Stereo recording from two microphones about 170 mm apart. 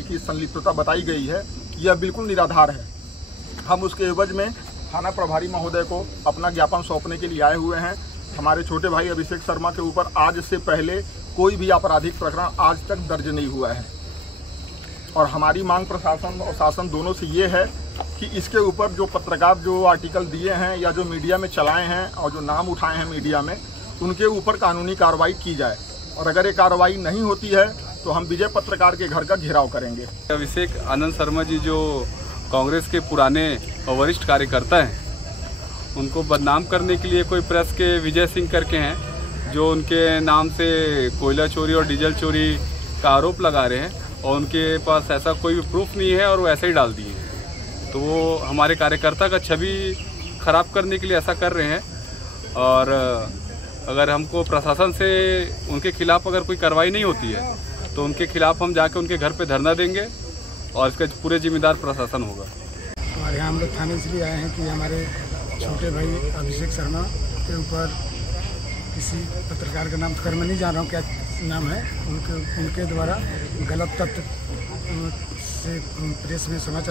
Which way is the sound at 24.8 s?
35° left (ahead or behind).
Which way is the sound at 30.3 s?
5° left (ahead or behind).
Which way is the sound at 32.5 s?
5° left (ahead or behind).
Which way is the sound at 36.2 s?
5° left (ahead or behind).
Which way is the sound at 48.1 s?
5° left (ahead or behind).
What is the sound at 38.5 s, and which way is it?
Speech, 5° left (ahead or behind).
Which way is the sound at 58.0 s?
10° left (ahead or behind).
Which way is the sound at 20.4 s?
35° left (ahead or behind).